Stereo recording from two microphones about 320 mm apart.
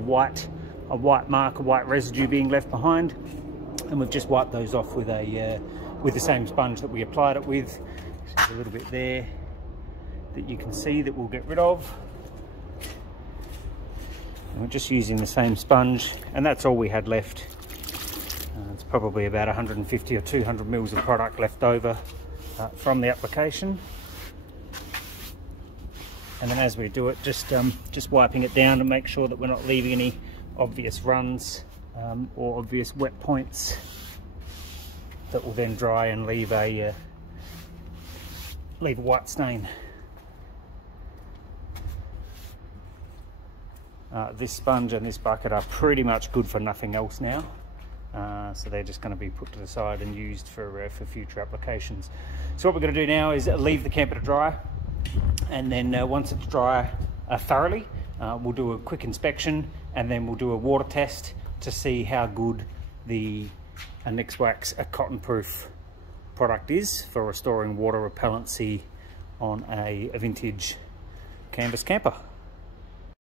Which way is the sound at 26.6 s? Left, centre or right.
Centre.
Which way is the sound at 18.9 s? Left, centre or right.
Centre.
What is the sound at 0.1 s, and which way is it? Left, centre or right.
Speech, centre.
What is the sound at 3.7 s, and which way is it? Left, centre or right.
Speech, centre.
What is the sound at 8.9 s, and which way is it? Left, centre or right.
Speech, centre.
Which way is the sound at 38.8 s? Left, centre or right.
Centre.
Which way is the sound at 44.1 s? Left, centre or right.
Centre.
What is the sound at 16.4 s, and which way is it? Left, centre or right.
Speech, centre.